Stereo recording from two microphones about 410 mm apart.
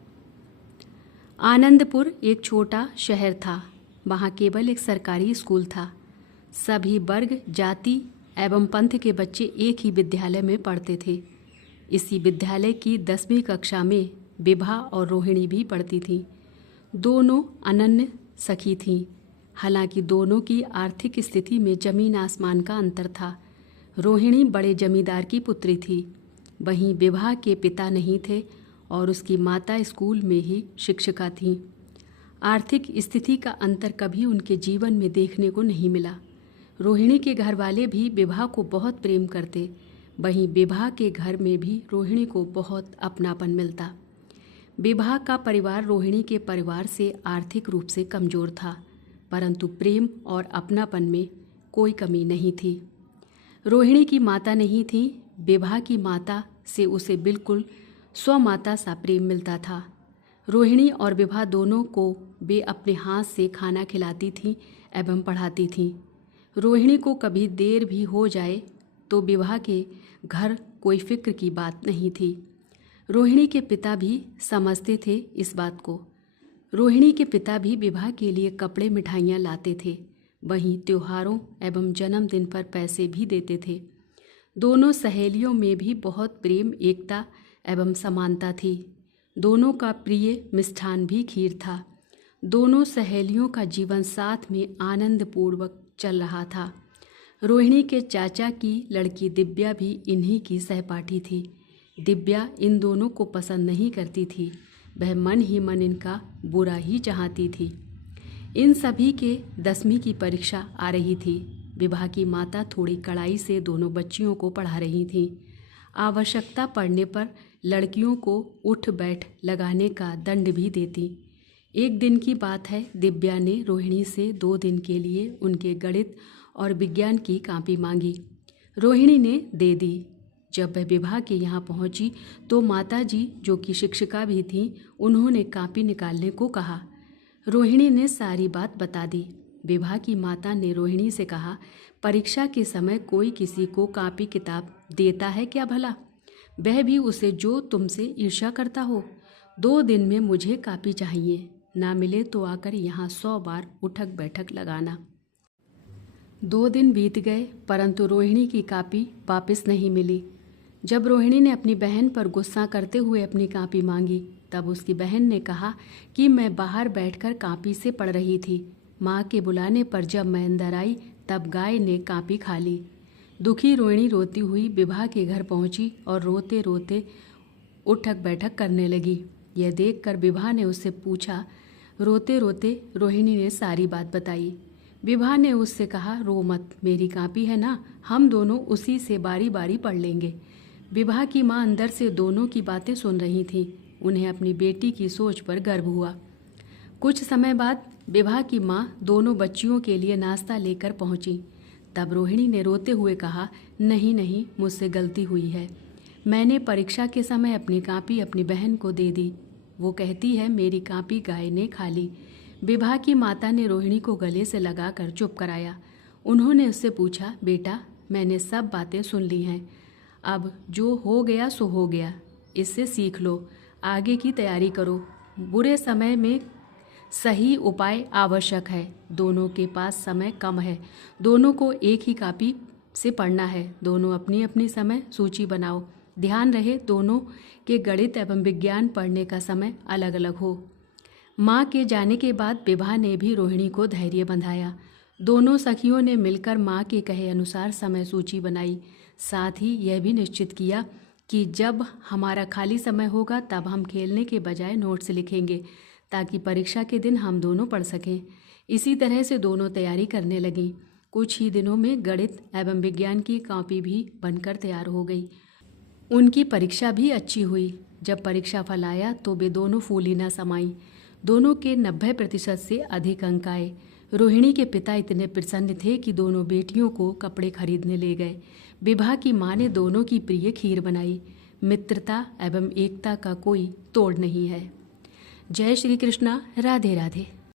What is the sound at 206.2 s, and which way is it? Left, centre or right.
A woman's voice, left.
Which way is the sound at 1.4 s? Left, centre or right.
Left.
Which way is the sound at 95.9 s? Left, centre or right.
Left.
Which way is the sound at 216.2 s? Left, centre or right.
Left.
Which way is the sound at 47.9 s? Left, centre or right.
Left.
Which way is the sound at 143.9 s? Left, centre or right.
Left.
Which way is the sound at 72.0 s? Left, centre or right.
Left.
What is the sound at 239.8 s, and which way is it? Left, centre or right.
A woman's voice, left.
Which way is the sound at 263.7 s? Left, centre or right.
Left.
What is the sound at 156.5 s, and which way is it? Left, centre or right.
A woman's voice, left.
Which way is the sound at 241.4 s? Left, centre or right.
Left.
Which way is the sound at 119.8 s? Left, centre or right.
Left.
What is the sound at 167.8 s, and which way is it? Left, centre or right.
A woman's voice, left.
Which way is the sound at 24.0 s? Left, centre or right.
Left.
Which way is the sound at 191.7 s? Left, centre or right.
Left.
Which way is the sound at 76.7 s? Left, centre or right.
Left.